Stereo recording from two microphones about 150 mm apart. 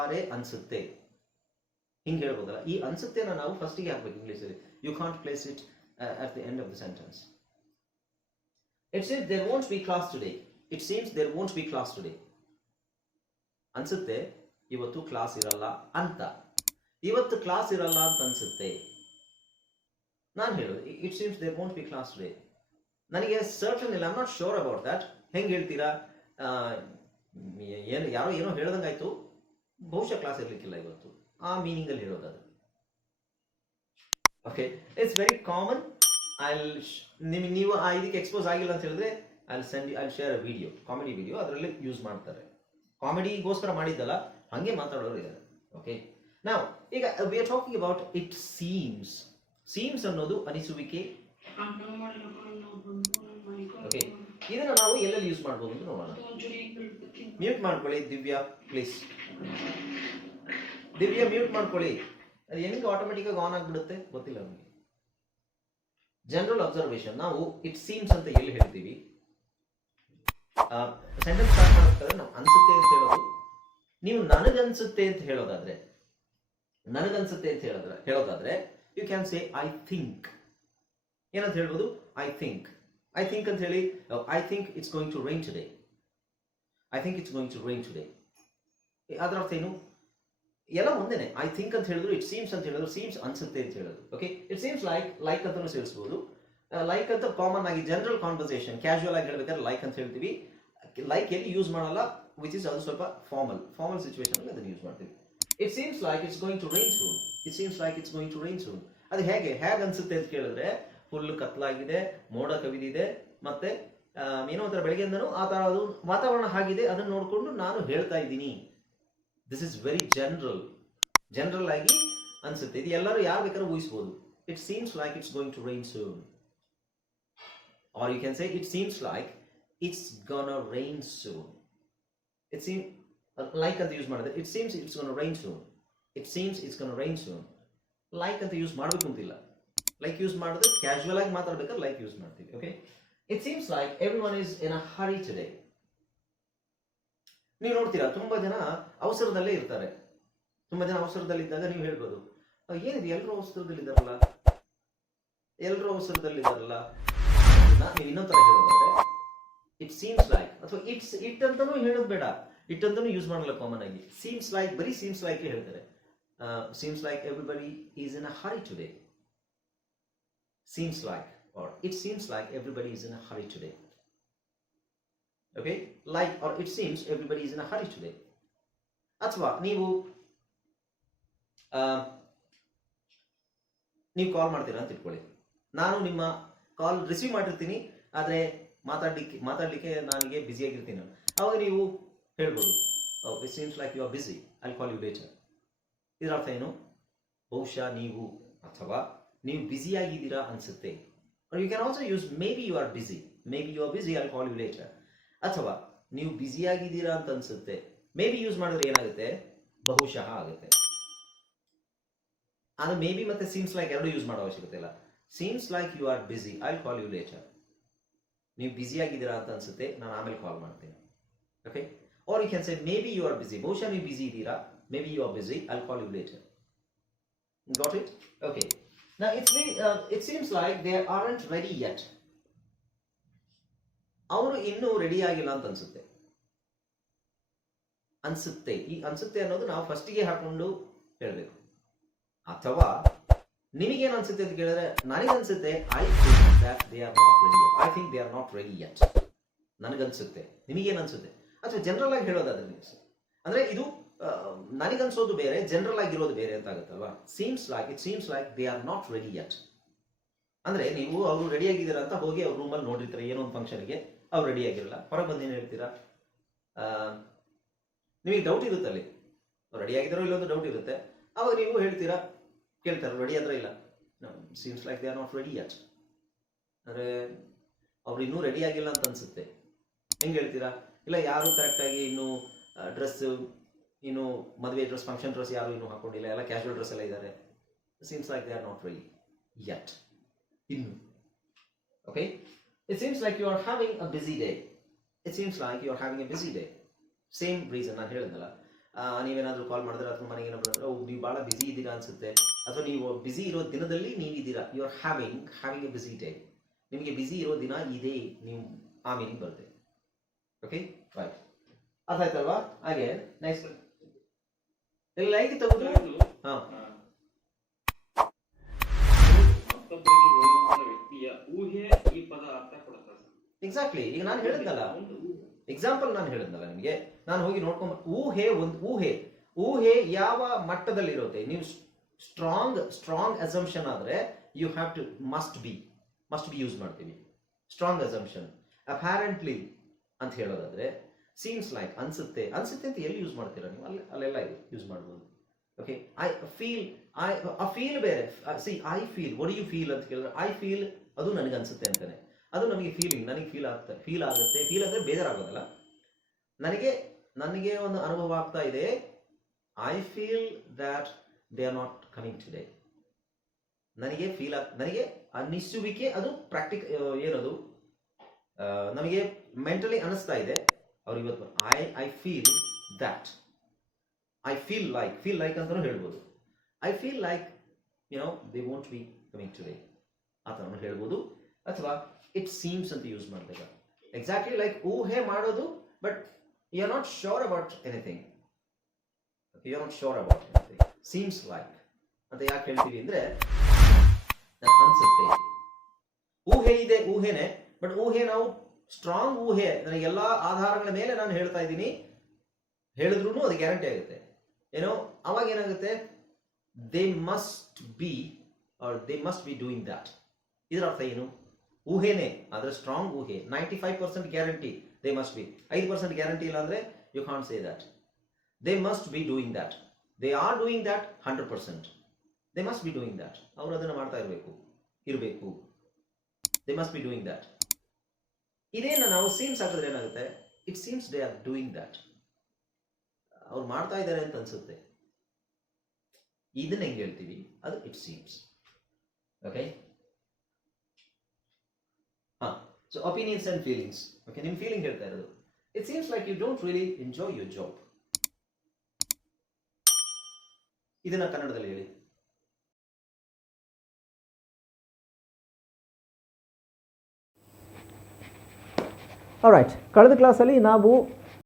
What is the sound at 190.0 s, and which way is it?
Speech, centre (ahead or behind).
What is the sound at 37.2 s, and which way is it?
Speech, 20° right (ahead or behind).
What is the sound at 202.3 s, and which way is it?
Speech, 10° right (ahead or behind).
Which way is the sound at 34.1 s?
Centre (ahead or behind).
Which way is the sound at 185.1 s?
10° right (ahead or behind).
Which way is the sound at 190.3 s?
15° right (ahead or behind).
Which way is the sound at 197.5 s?
15° right (ahead or behind).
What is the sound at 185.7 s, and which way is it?
Speech, 15° right (ahead or behind).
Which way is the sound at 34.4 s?
15° right (ahead or behind).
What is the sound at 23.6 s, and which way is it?
Speech, 15° right (ahead or behind).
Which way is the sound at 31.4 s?
15° right (ahead or behind).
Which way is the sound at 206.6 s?
20° right (ahead or behind).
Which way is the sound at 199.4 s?
15° right (ahead or behind).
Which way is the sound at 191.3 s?
Centre (ahead or behind).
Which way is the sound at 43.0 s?
5° right (ahead or behind).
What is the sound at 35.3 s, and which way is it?
Speech, 5° right (ahead or behind).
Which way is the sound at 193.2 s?
20° right (ahead or behind).